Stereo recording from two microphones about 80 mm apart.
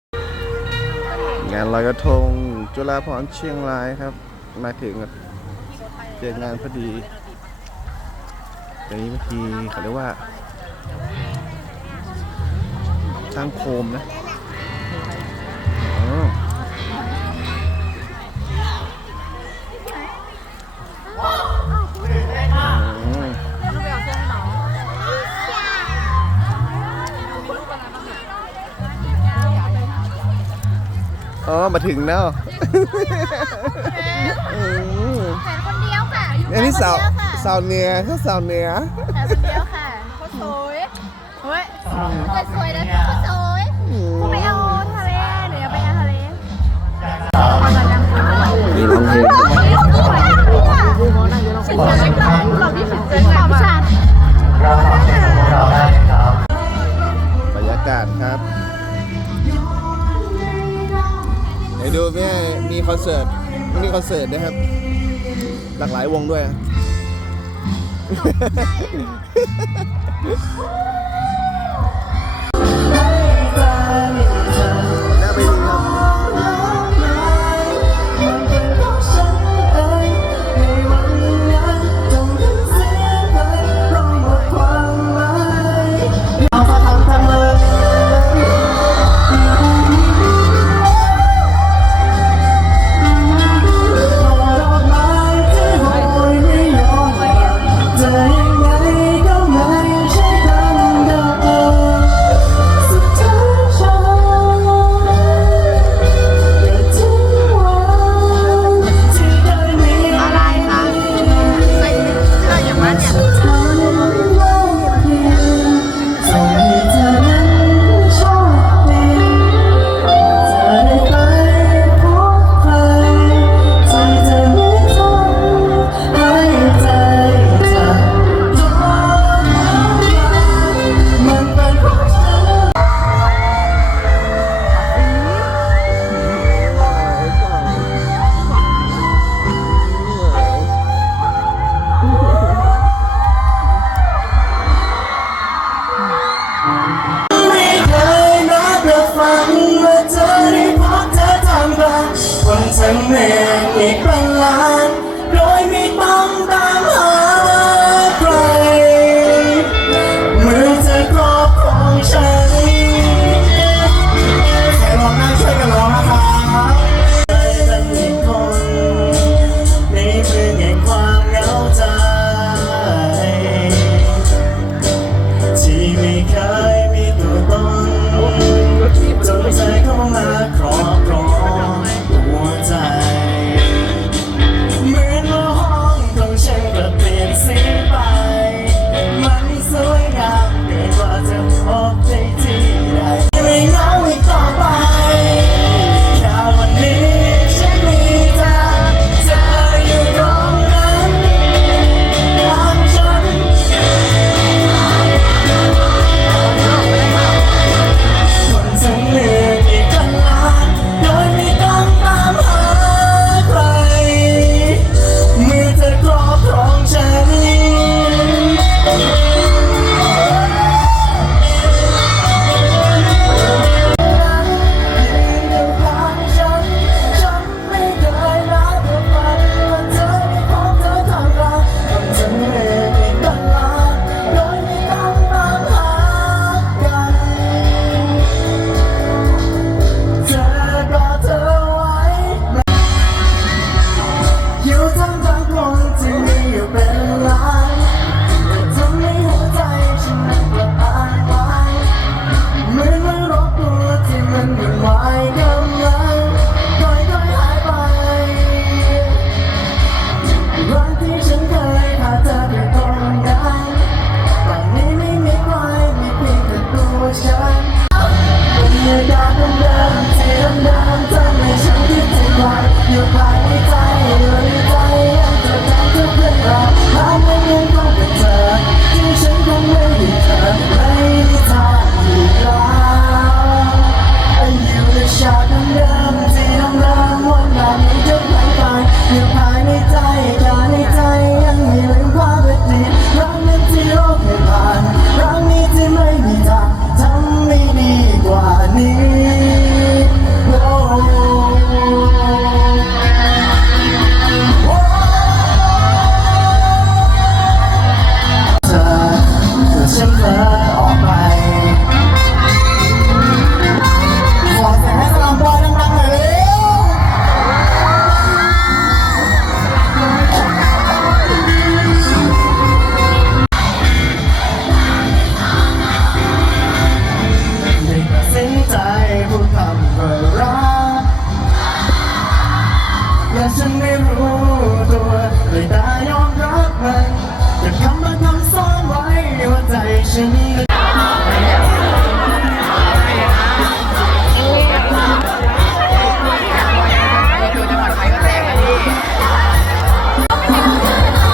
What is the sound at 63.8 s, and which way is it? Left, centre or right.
Speech, right.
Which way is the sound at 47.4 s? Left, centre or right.
Right.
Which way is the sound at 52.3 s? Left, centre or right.
Centre.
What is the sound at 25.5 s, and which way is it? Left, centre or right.
Music, centre.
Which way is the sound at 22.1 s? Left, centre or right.
Left.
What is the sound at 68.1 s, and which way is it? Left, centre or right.
Music, right.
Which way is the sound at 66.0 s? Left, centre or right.
Right.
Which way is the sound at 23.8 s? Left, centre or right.
Centre.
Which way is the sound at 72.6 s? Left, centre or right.
Centre.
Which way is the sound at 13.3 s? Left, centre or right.
Centre.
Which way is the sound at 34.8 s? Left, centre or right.
Right.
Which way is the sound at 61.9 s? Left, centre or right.
Right.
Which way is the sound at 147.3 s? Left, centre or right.
Centre.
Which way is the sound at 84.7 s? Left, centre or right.
Centre.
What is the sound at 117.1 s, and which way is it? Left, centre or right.
Music, centre.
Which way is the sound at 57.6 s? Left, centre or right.
Right.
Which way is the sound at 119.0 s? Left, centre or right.
Centre.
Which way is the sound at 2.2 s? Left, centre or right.
Centre.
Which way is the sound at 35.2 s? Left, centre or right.
Centre.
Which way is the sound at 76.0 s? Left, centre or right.
Centre.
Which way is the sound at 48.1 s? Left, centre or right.
Centre.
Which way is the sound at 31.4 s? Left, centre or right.
Centre.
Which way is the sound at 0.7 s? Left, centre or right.
Centre.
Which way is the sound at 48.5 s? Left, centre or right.
Centre.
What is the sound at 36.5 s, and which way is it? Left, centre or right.
Speech, right.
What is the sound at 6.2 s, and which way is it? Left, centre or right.
Speech, centre.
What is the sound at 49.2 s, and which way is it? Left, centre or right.
Music, centre.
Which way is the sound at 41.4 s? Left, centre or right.
Right.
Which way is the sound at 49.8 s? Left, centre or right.
Centre.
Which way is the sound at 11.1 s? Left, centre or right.
Centre.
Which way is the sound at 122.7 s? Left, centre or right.
Centre.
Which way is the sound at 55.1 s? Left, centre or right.
Right.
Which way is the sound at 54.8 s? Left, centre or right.
Right.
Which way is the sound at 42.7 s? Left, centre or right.
Centre.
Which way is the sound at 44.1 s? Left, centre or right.
Right.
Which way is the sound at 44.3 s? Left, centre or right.
Right.